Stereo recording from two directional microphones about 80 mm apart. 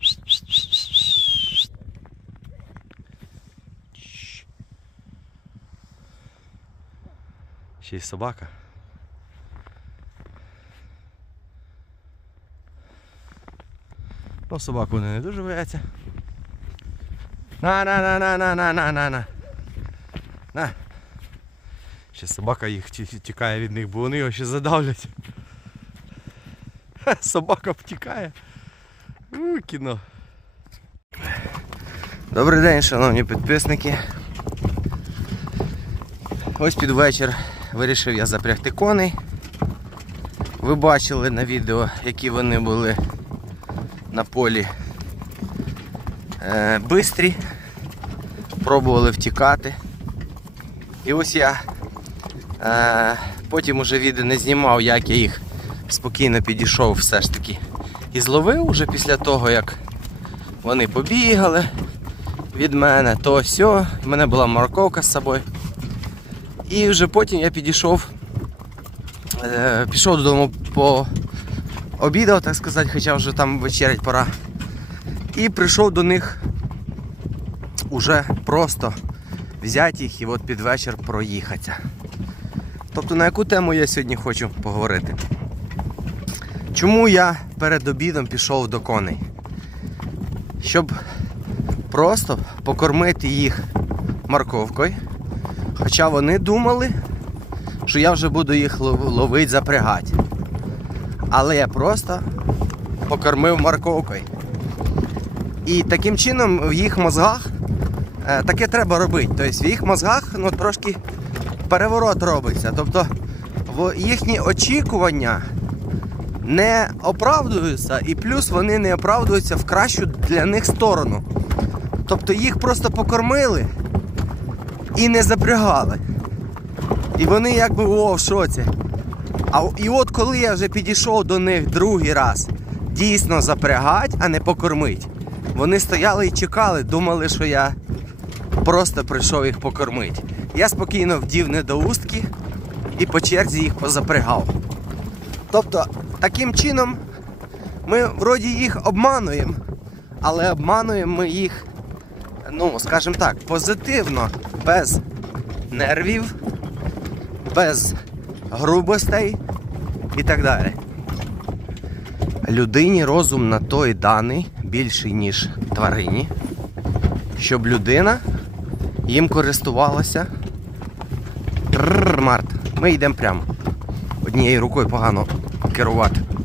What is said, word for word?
Și есть собака. Ну, собаку вони не дуже бояться. На, на, на, на, на, на, на, на, на. На. Ще собака їх тікає від них, бо вони його ще задавлять. Собака втікає. У, кіно. Добрий день, шановні підписники. Ось під вечір вирішив я запрягти коней. Ви бачили на відео, які вони були на полі е, бистрі, пробували втікати. І ось я е, потім уже відео не знімав, як я їх спокійно підійшов все ж таки і зловив уже після того, як вони побігали від мене, то все, в мене була морковка з собою. І вже потім я підійшов, е, пішов додому по обідав, так сказати, хоча вже там вечерять пора. І прийшов до них уже просто взяти їх і от під вечір проїхатися. Тобто на яку тему я сьогодні хочу поговорити? Чому я перед обідом пішов до коней? Щоб просто покормити їх морковкою. Хоча вони думали, що я вже буду їх ловити, запрягати. Але я просто покормив морковкою. І таким чином в їх мозгах е, таке треба робити. Тобто в їх мозгах ну, трошки переворот робиться. Тобто в їхні очікування не оправдуються, і плюс вони не оправдуються в кращу для них сторону. Тобто їх просто покормили і не запрягали. І вони якби о, в шоці. А і от коли я вже підійшов до них другий раз дійсно запрягати, а не покормити, вони стояли і чекали, думали, що я просто прийшов їх покормити. Я спокійно вдів недоустки і по черзі їх позапрягав. Тобто, таким чином ми вроді їх обмануємо, але обмануємо ми їх, ну, скажімо так, позитивно, без нервів, без грубостей і так далі. Людині розум на то й даний більший, ніж тварині, щоб людина їм користувалася. Трррр, Март, ми йдемо прямо. Однією рукою погано керувати.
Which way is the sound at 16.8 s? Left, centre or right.
Centre.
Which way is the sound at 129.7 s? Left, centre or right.
Left.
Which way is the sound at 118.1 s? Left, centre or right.
Left.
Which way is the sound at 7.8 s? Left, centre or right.
Centre.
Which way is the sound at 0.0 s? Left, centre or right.
Centre.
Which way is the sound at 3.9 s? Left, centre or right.
Centre.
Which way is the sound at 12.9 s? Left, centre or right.
Centre.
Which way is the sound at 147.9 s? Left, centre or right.
Left.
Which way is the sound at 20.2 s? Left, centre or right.
Centre.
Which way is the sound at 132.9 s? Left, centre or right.
Left.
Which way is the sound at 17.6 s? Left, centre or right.
Centre.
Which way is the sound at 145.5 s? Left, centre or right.
Left.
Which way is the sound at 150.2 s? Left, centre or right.
Left.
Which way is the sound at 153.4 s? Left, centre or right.
Left.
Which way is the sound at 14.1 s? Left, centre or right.
Centre.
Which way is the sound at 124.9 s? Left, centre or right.
Left.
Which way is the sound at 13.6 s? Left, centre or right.
Centre.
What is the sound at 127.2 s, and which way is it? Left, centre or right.
Speech, left.